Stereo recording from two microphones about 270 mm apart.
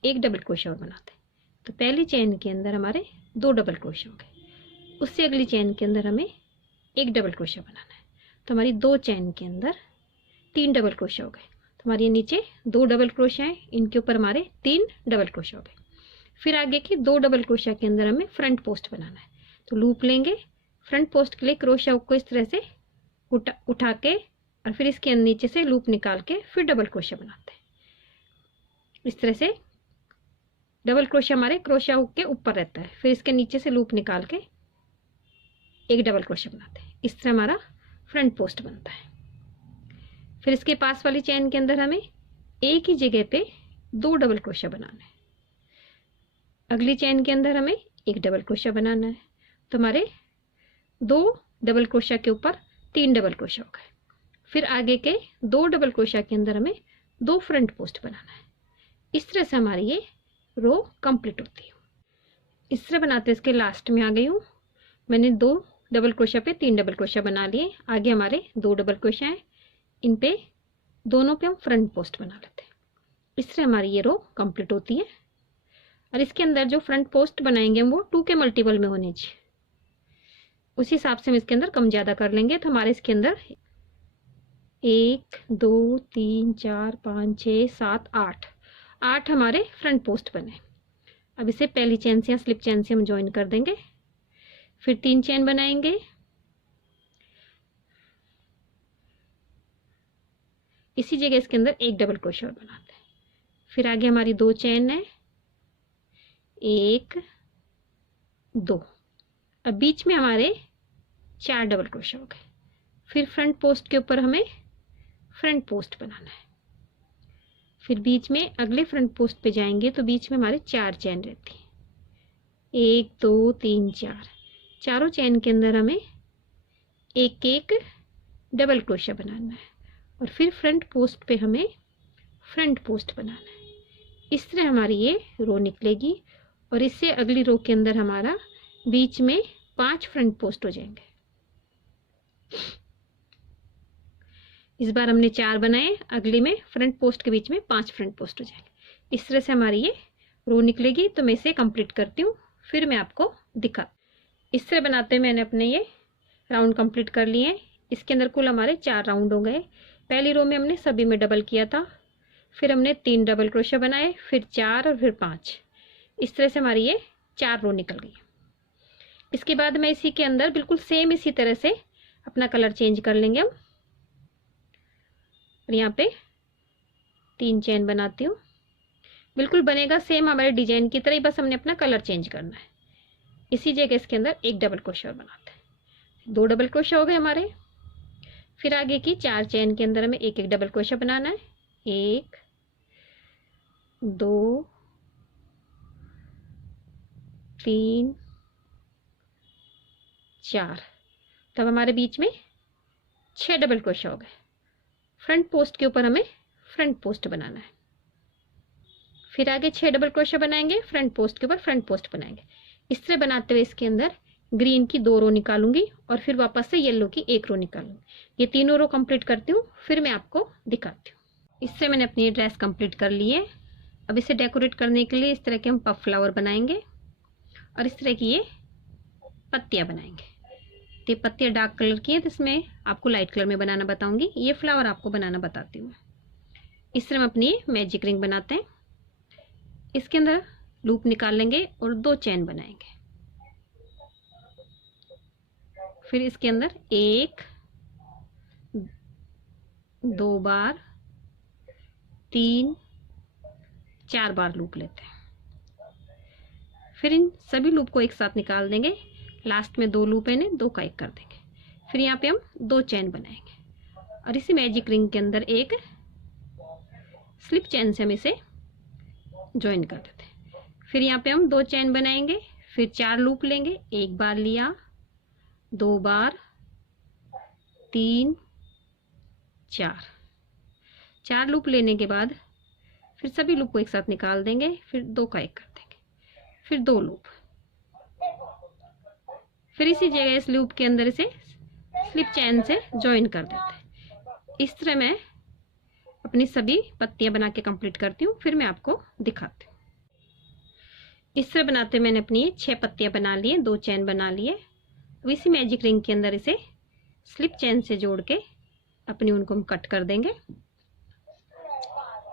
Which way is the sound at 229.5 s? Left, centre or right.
Left.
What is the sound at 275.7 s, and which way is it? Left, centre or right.
Speech, left.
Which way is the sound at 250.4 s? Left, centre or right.
Left.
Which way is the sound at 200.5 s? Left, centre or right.
Left.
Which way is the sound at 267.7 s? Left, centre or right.
Left.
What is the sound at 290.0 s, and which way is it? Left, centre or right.
Speech, left.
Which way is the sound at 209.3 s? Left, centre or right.
Left.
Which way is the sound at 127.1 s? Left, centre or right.
Left.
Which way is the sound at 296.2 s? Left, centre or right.
Left.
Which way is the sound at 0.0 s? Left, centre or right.
Left.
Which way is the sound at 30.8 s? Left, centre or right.
Left.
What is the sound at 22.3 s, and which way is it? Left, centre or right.
A woman's voice, left.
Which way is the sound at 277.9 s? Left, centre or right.
Left.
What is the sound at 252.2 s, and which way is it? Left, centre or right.
A woman's voice, left.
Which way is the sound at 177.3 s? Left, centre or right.
Left.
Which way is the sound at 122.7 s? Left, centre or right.
Left.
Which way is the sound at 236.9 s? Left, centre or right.
Left.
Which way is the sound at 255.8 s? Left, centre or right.
Left.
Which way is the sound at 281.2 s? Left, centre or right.
Left.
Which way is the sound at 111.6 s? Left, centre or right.
Left.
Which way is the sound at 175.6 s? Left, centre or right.
Left.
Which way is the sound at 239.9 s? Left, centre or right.
Left.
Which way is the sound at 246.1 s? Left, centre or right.
Left.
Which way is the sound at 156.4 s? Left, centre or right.
Left.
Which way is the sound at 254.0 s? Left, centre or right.
Left.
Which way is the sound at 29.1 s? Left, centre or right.
Left.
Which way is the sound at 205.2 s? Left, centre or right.
Left.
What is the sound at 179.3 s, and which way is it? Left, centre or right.
A woman's voice, left.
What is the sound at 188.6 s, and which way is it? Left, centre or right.
A woman's voice, left.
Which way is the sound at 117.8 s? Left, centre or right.
Left.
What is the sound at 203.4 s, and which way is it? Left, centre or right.
A woman's voice, left.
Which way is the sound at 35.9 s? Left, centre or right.
Left.